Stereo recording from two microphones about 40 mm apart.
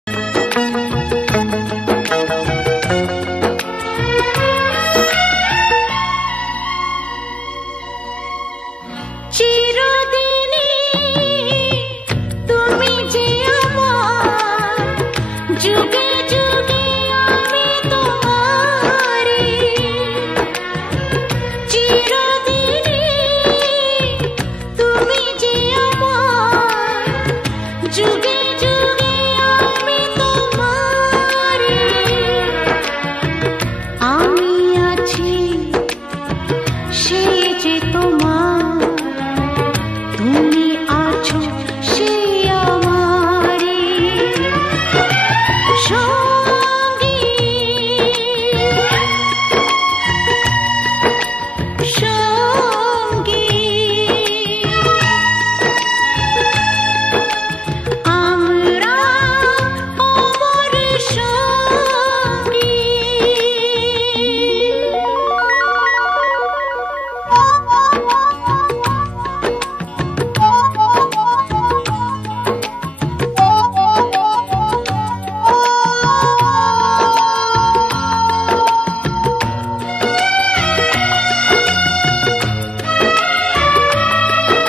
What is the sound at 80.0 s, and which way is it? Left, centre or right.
Music, centre.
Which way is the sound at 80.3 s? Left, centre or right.
Left.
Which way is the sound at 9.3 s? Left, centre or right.
Left.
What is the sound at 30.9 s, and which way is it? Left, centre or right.
Music of bollywood, left.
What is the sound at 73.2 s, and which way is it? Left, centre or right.
Music, left.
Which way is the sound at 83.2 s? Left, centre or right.
Left.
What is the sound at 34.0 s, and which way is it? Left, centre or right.
Music, left.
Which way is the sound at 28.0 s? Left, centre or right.
Left.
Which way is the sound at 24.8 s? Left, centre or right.
Centre.